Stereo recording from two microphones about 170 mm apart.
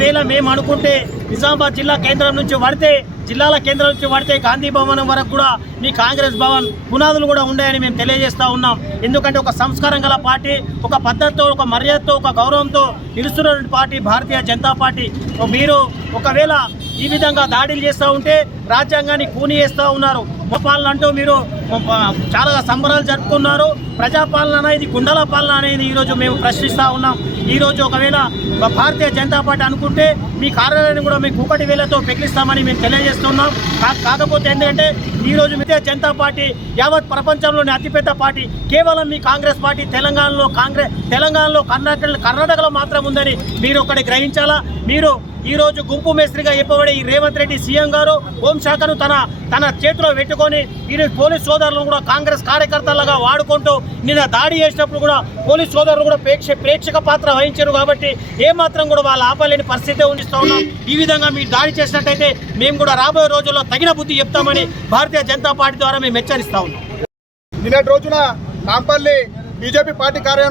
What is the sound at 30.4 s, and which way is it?
Speech, 30° right (ahead or behind).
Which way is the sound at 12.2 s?
30° right (ahead or behind).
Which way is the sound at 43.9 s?
Centre (ahead or behind).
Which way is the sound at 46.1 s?
Centre (ahead or behind).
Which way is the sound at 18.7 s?
35° right (ahead or behind).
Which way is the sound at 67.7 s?
5° right (ahead or behind).